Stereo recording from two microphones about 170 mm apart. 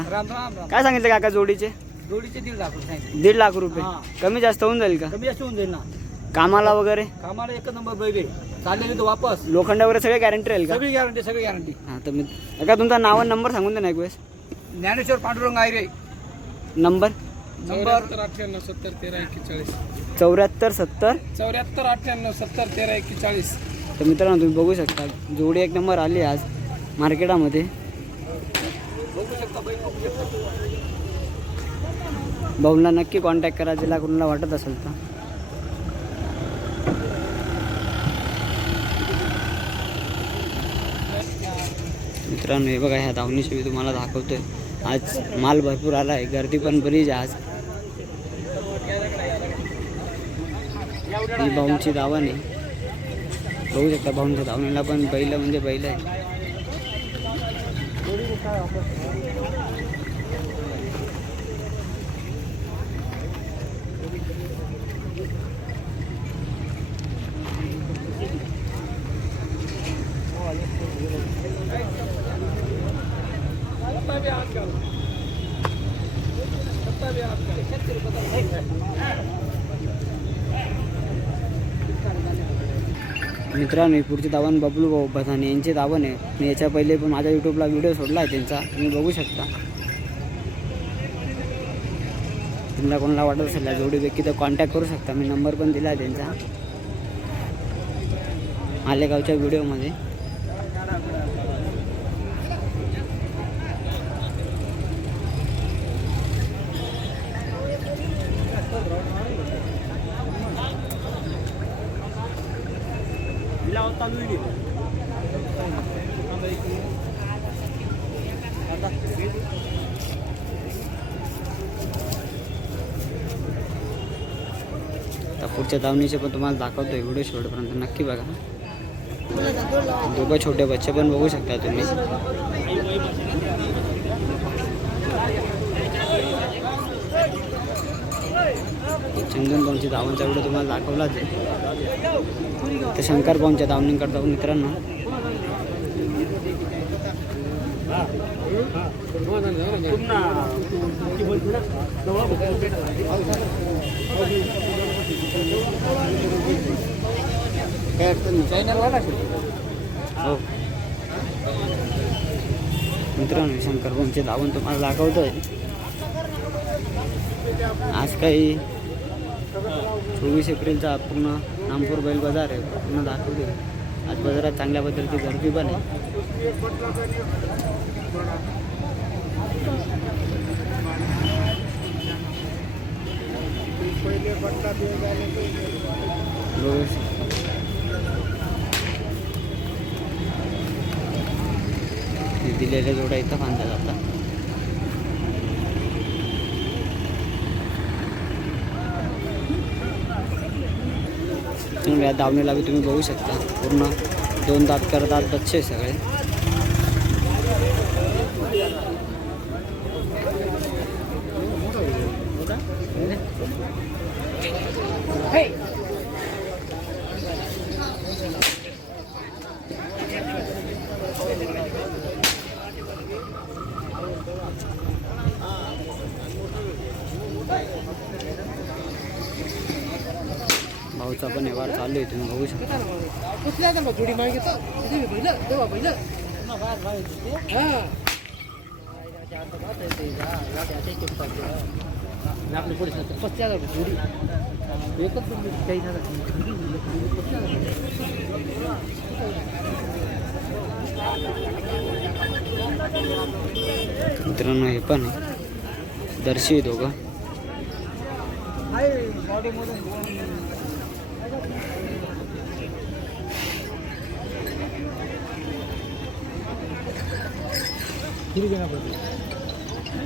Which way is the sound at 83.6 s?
Centre (ahead or behind).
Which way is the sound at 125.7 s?
Centre (ahead or behind).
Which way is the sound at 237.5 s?
45° right (ahead or behind).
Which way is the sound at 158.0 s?
30° right (ahead or behind).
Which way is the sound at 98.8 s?
5° right (ahead or behind).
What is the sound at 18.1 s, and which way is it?
Speech, 65° right (ahead or behind).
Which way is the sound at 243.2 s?
45° right (ahead or behind).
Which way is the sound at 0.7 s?
Centre (ahead or behind).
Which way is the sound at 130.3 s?
5° left (ahead or behind).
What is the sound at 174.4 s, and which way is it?
Speech, 5° right (ahead or behind).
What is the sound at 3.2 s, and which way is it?
Speech, 5° right (ahead or behind).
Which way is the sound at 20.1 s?
10° right (ahead or behind).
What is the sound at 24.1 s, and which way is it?
A man's voice, 5° left (ahead or behind).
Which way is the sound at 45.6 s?
10° left (ahead or behind).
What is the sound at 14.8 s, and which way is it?
Speech, 15° right (ahead or behind).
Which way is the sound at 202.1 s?
Centre (ahead or behind).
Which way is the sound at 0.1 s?
15° right (ahead or behind).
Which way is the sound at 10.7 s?
25° right (ahead or behind).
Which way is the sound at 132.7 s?
40° right (ahead or behind).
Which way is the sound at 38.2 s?
30° right (ahead or behind).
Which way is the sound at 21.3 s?
45° right (ahead or behind).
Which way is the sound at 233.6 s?
50° right (ahead or behind).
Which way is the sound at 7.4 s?
15° right (ahead or behind).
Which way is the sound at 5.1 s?
20° right (ahead or behind).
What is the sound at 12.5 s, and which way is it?
Speech, 5° right (ahead or behind).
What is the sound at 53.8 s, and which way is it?
Speech, 10° right (ahead or behind).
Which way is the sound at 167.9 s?
5° right (ahead or behind).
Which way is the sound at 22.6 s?
50° right (ahead or behind).